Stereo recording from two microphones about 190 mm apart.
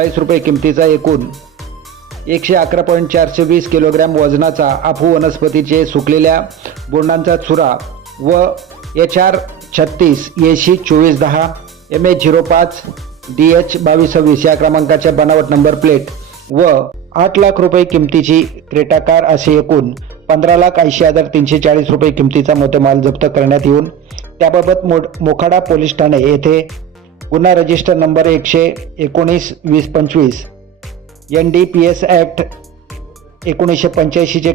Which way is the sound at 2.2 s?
45° right (ahead or behind).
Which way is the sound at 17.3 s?
40° right (ahead or behind).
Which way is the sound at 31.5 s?
45° right (ahead or behind).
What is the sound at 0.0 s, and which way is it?
Speech, 50° right (ahead or behind).